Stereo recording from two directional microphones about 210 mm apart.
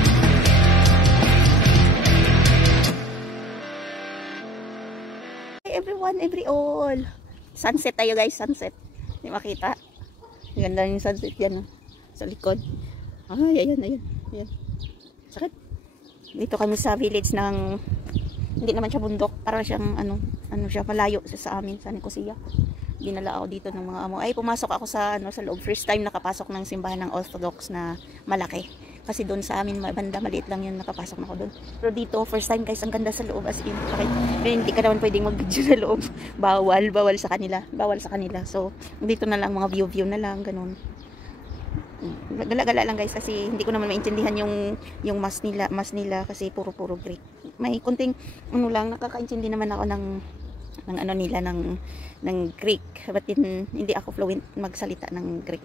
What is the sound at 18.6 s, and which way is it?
A woman's voice, centre (ahead or behind).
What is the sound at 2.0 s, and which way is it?
Music, centre (ahead or behind).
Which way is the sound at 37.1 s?
Centre (ahead or behind).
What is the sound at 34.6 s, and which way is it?
A woman's voice, 5° right (ahead or behind).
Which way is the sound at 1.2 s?
20° right (ahead or behind).